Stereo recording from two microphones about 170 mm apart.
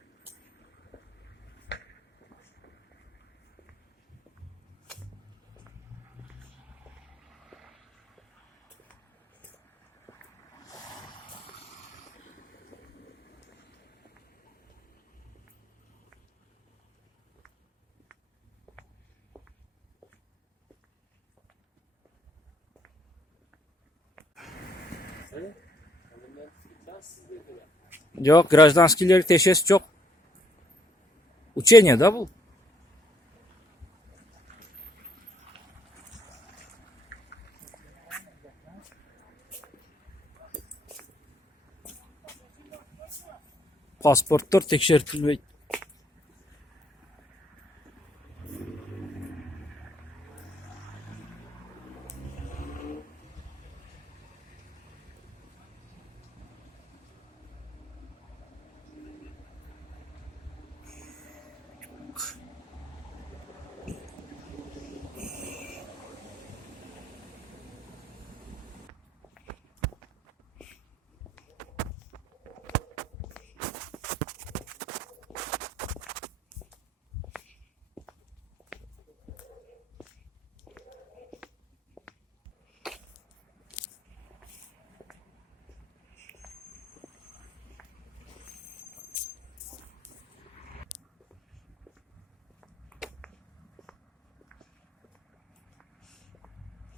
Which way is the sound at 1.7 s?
90° left.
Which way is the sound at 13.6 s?
70° left (ahead or behind).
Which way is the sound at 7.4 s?
Centre (ahead or behind).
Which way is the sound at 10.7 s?
25° left (ahead or behind).